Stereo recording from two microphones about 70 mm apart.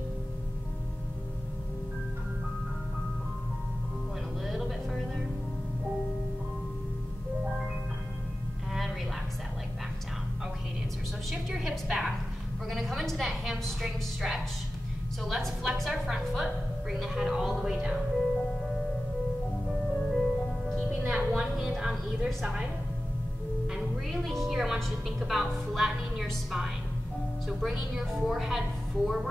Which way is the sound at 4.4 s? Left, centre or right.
Centre.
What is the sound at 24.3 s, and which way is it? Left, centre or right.
A woman's voice, centre.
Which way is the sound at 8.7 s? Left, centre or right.
Centre.